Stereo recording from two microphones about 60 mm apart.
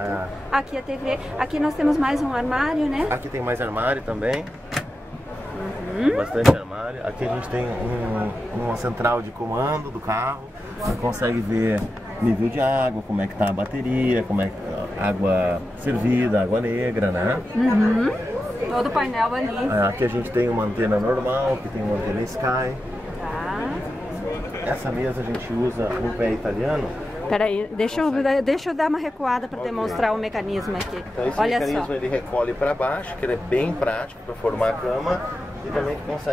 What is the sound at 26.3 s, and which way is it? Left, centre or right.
Speech, centre.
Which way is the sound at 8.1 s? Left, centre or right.
Right.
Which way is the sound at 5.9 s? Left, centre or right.
Centre.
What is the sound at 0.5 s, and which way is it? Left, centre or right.
A woman's voice, centre.